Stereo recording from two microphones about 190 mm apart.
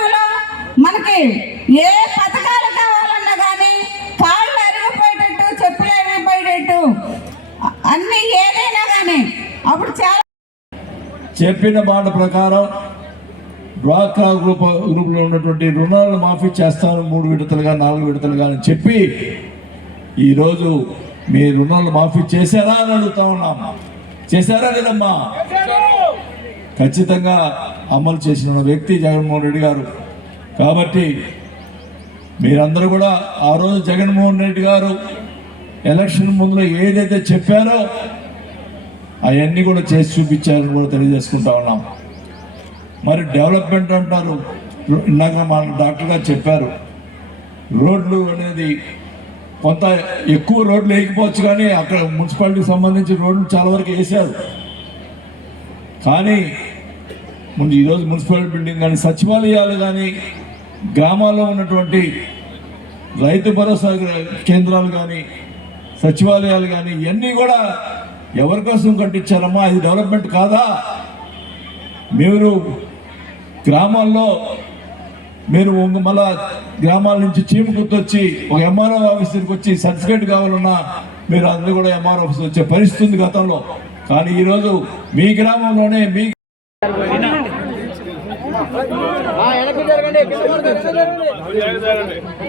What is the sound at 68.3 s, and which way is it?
A man's voice, 90° right.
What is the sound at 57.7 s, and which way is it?
A man's voice, 90° right.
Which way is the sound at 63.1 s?
90° right.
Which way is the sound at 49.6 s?
90° right.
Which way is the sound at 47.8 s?
75° right (ahead or behind).